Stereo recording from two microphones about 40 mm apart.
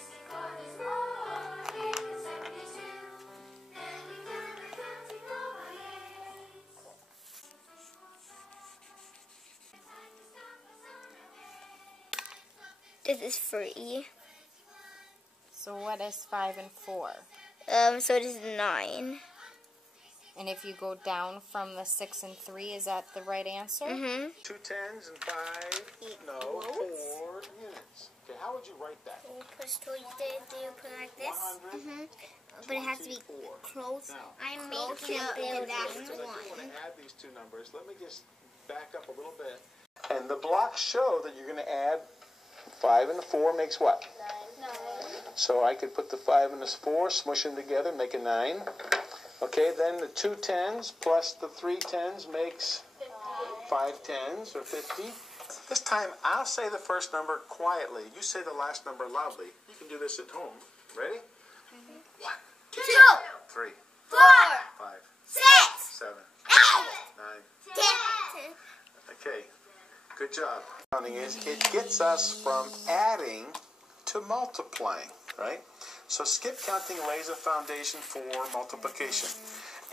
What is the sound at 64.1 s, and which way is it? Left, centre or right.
Speech, centre.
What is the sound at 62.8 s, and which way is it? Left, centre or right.
Speech, centre.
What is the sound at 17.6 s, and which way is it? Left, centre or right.
A woman's voice, centre.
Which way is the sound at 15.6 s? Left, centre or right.
Centre.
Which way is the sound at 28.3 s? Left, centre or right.
Centre.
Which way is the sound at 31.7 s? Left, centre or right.
Centre.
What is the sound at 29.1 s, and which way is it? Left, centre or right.
A child's voice, centre.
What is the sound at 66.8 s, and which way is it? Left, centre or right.
Cough, centre.